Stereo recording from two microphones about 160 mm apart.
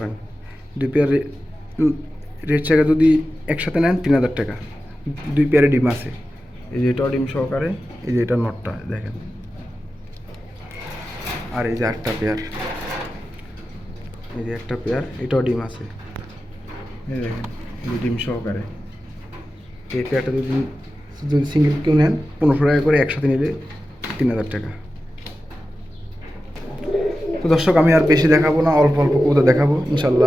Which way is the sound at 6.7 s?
5° left (ahead or behind).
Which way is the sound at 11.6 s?
20° right (ahead or behind).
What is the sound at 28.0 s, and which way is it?
A man's voice, 20° right (ahead or behind).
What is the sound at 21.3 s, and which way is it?
A man's voice, 30° right (ahead or behind).